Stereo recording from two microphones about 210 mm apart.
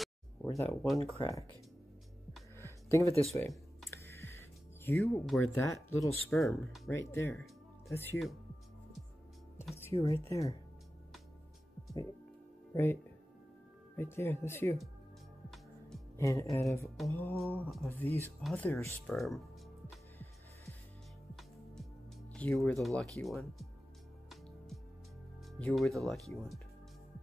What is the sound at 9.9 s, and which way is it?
Speech, 20° left (ahead or behind).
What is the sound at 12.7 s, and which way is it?
Speech, 10° left (ahead or behind).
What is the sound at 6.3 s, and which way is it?
Speech, 5° left (ahead or behind).